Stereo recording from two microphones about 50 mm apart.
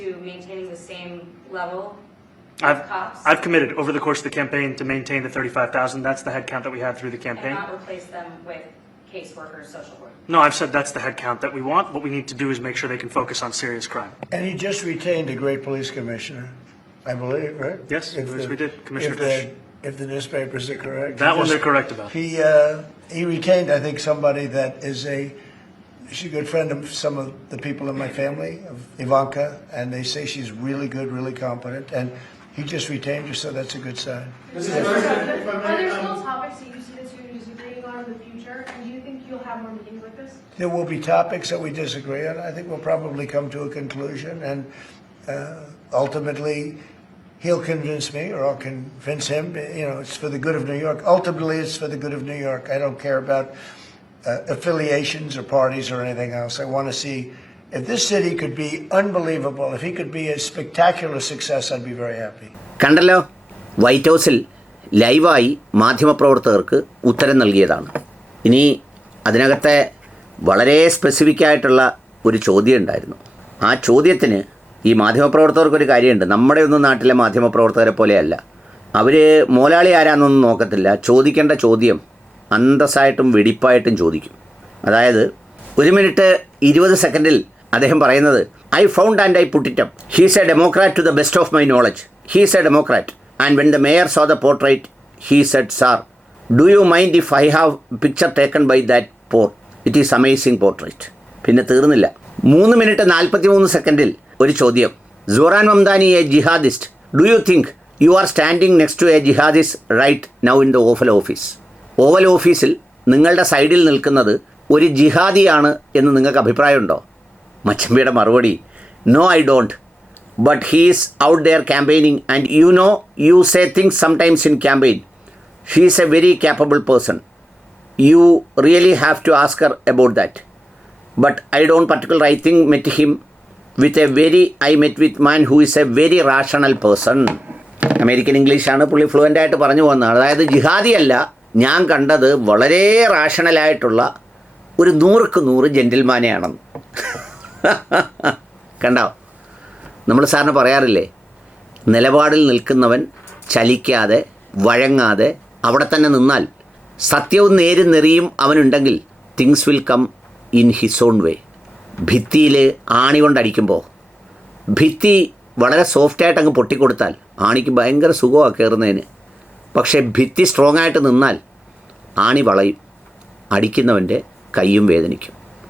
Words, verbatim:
to maintaining the same level of I've, cops? I've committed over the course of the campaign to maintain the thirty-five thousand. That's the head count that we had through the campaign. And not replace them with caseworkers, social work? No, I've said that's the head count that we want. What we need to do is make sure they can focus on serious crime. And he just retained a great police commissioner, I believe, right? Yes, if the, we did. Commissioner if Fish. The, if the newspapers are correct. That one they're correct about. He, uh, he retained, I think, somebody that is a, she's a good friend of some of the people in my family, of Ivanka, and they say she's really good, really competent, and he just retained her, so that's a good sign. Are there still topics that you see that you're disagreeing on in the future, and do you think you'll have more meetings like this? There will be topics that we disagree on. I think we'll probably come to a conclusion, and uh, ultimately he'll convince me, or I'll convince him. You know, it's for the good of New York. Ultimately, it's for the good of New York. I don't care about uh, affiliations or parties or anything else. I want to see if this city could be unbelievable, if he could be a spectacular success, I'd be very happy. കണ്ടല്ലോ, white ഹൗസിൽ ലൈവായി മാധ്യമപ്രവർത്തകർക്ക് ഉത്തരം നൽകിയതാണ്. ഇനി അതിനകത്തെ വളരെ specific ആയിട്ടുള്ള ഒരു ചോദ്യം ഉണ്ടായിരുന്നു. ആ ചോദ്യത്തിന് ഈ മാധ്യമപ്രവർത്തകർക്കൊരു കാര്യമുണ്ട്. നമ്മുടെ ഒന്നും നാട്ടിലെ മാധ്യമപ്രവർത്തകരെ പോലെയല്ല. അവർ മോലാളി ആരാന്നൊന്നും നോക്കത്തില്ല. ചോദിക്കേണ്ട ചോദ്യം അന്തസ്സായിട്ടും വെടിപ്പായിട്ടും ചോദിക്കും. അതായത് ഒരു മിനിറ്റ് ഇരുപത് സെക്കൻഡിൽ അദ്ദേഹം പറയുന്നത്, I found and I put it up. He is A democrat to the best of my knowledge. He is A democrat. And when the mayor so the portrait, he said, sir, do you mind if I have picture taken by that pore? It is amazing portrait. പിന്നെ തീർന്നില്ല. മൂന്ന് minute നാൽപ്പത്തി മൂന്ന് സെക്കൻഡിൽ ഒരു ചോദ്യം, Zohran Mamdani A jihadist, do you think you are standing next to A jihadist right now in the oval office? Oval ഓഫീസിൽ നിങ്ങളുടെ സൈഡിൽ നിൽക്കുന്നത് ഒരു ജിഹാദിയാണ് എന്ന് നിങ്ങൾക്ക് അഭിപ്രായമുണ്ടോ? മച്ചമ്പിയുടെ മറുപടി, no I don't, but he is out there campaigning and you know you say things sometimes in campaign. She is A very capable person. You really have to ask Har about that. But I don't particular I think met him with a very I met with man who is A very rational person. American ഇംഗ്ലീഷാണ് പുള്ളി ഫ്ലുവൻ്റായിട്ട് പറഞ്ഞു പോകുന്നത്. അതായത് ജിഹാദിയല്ല, ഞാൻ കണ്ടത് വളരെ റാഷണലായിട്ടുള്ള ഒരു നൂറുക്ക് നൂറ് ജെൻറ്റിൽമാനെയാണെന്ന്. കണ്ടോ, നമ്മൾ സാറിന് പറയാറില്ലേ, നിലപാടിൽ നിൽക്കുന്നവൻ ചലിക്കാതെ വഴങ്ങാതെ അവിടെ തന്നെ നിന്നാൽ സത്യവും നേരും നെറിയും അവനുണ്ടെങ്കിൽ things will come in his own വേ. ഭിത്തിയിൽ ആണി കൊണ്ടടിക്കുമ്പോൾ ഭിത്തി വളരെ സോഫ്റ്റായിട്ട് അങ്ങ് പൊട്ടിക്കൊടുത്താൽ ആണിക്ക് ഭയങ്കര സുഖമാണ് കയറുന്നതിന്. പക്ഷേ ഭിത്തി സ്ട്രോങ് ആയിട്ട് നിന്നാൽ ആണി വളയും, അടിക്കുന്നവൻ്റെ കയ്യും വേദനിക്കും.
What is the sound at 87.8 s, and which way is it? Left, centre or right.
Speech, right.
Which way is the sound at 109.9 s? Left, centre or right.
Right.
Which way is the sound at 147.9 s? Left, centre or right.
Centre.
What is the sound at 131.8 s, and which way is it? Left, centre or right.
Speech, right.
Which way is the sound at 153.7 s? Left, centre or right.
Right.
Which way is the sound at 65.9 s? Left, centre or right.
Right.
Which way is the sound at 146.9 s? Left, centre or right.
Centre.